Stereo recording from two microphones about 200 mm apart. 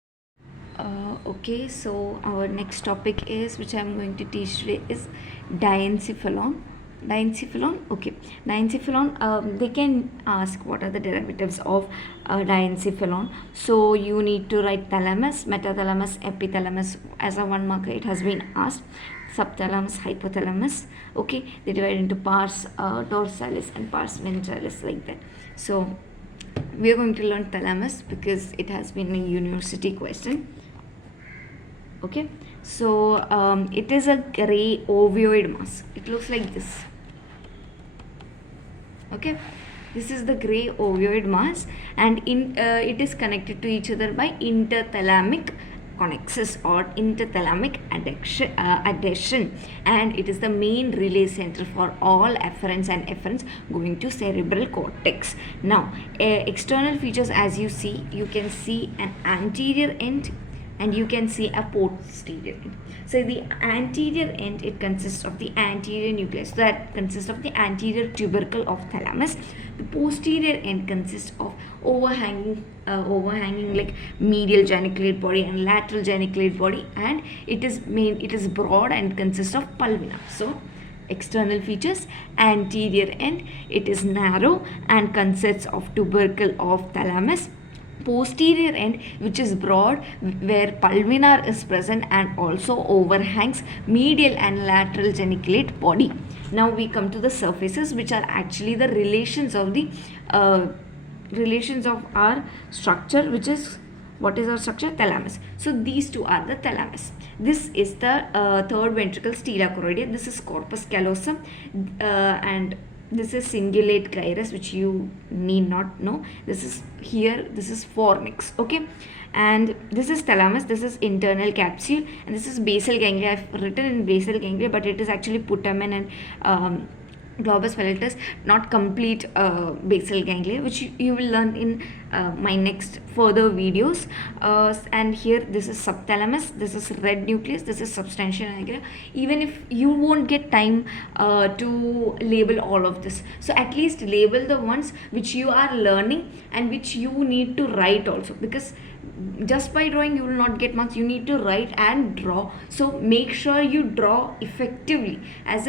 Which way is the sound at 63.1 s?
35° left (ahead or behind).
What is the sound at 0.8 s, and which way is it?
A woman's voice, 35° left (ahead or behind).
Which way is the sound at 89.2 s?
35° left (ahead or behind).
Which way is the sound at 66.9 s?
35° left (ahead or behind).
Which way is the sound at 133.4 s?
35° left (ahead or behind).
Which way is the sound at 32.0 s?
25° left (ahead or behind).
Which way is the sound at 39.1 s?
40° left (ahead or behind).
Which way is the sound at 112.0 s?
35° left (ahead or behind).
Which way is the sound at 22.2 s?
25° left (ahead or behind).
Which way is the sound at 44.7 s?
40° left (ahead or behind).